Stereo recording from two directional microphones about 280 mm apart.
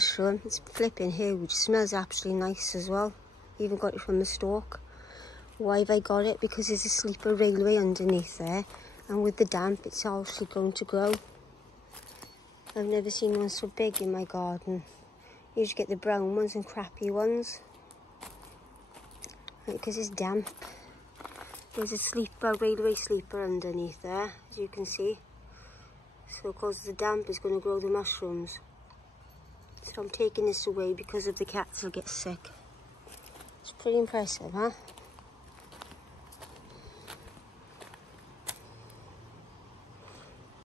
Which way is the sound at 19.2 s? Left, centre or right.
Centre.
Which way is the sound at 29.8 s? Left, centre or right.
Centre.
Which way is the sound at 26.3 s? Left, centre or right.
Centre.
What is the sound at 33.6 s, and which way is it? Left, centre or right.
Speech, centre.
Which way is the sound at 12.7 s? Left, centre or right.
Centre.